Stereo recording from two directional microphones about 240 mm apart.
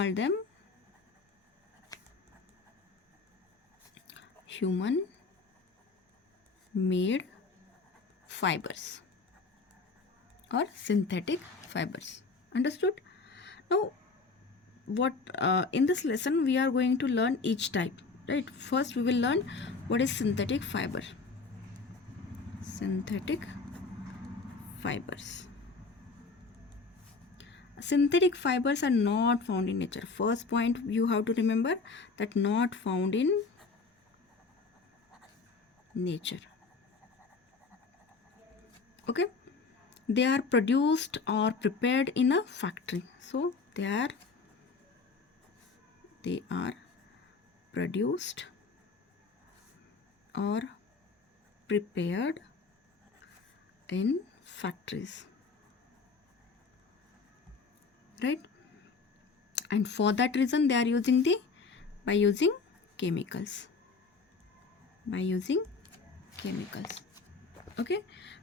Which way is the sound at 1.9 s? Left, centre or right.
Centre.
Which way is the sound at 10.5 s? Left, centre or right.
Left.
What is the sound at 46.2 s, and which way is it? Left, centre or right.
Speech, left.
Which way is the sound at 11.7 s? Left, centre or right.
Left.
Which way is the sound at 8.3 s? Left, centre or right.
Left.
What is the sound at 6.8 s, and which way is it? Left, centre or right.
Speech, left.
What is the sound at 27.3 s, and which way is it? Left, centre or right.
Speech, left.